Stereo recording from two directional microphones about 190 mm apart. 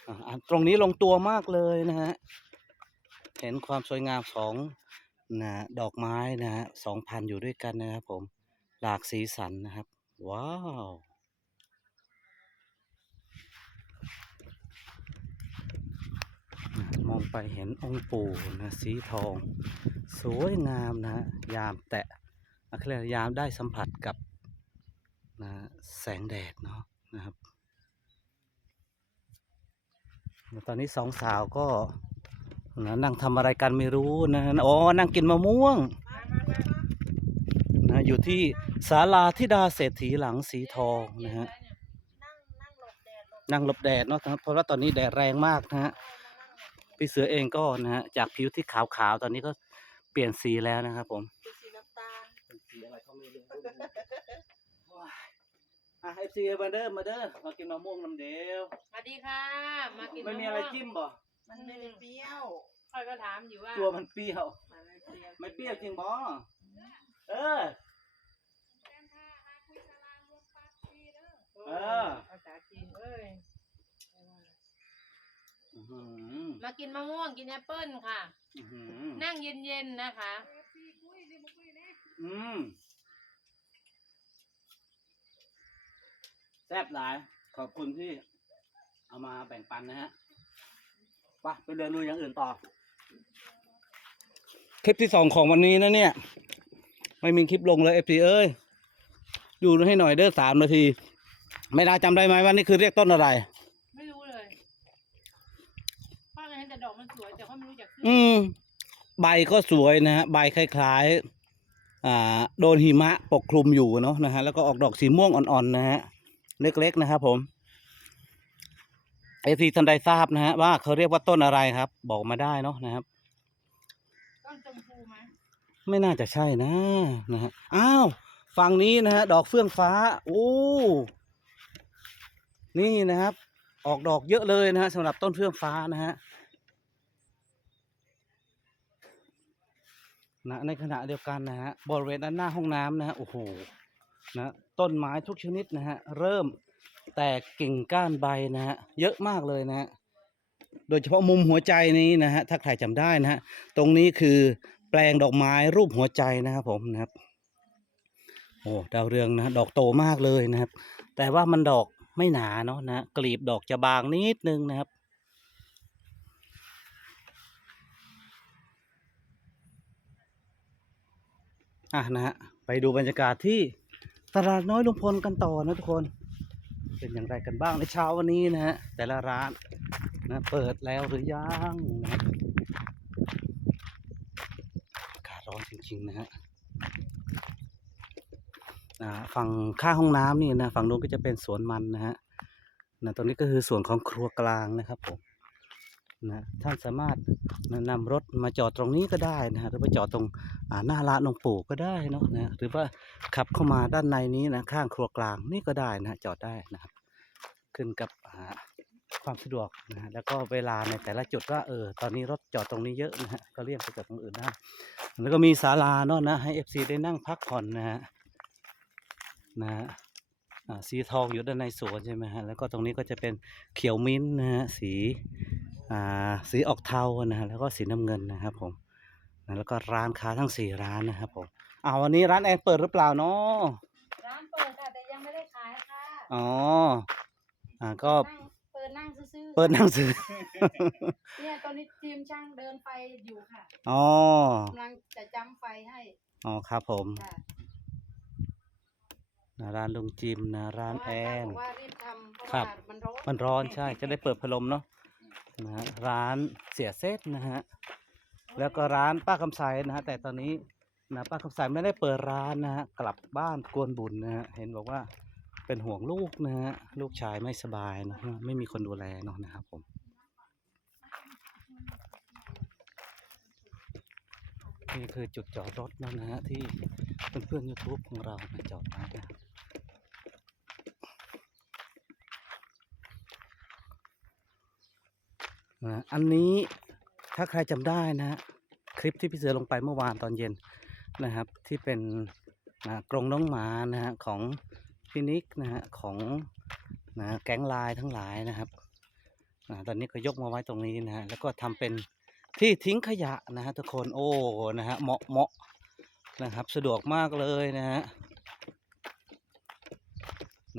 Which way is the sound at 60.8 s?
15° left (ahead or behind).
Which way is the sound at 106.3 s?
5° left (ahead or behind).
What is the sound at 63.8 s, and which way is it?
Speech, 15° left (ahead or behind).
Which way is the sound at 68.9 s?
45° left (ahead or behind).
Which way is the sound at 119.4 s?
5° left (ahead or behind).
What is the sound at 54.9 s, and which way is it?
Cricket, 5° left (ahead or behind).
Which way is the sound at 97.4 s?
30° left (ahead or behind).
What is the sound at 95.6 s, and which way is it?
Speech, 40° left (ahead or behind).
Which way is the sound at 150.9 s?
45° left (ahead or behind).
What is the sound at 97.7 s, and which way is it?
Speech, 50° left (ahead or behind).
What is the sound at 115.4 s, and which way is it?
Speech, 20° left (ahead or behind).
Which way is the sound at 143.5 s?
Centre (ahead or behind).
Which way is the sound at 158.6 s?
30° left (ahead or behind).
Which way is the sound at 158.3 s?
25° left (ahead or behind).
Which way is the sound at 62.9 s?
5° right (ahead or behind).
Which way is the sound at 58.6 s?
Centre (ahead or behind).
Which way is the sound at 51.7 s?
15° left (ahead or behind).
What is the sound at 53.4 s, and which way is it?
Speech, 20° left (ahead or behind).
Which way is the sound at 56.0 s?
15° left (ahead or behind).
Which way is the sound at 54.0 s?
25° left (ahead or behind).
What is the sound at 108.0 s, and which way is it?
Speech, 35° left (ahead or behind).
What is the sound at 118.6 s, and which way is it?
Chewing, centre (ahead or behind).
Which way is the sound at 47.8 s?
10° left (ahead or behind).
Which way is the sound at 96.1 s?
5° left (ahead or behind).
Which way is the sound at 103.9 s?
5° left (ahead or behind).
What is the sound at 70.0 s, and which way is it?
Child singing, 50° left (ahead or behind).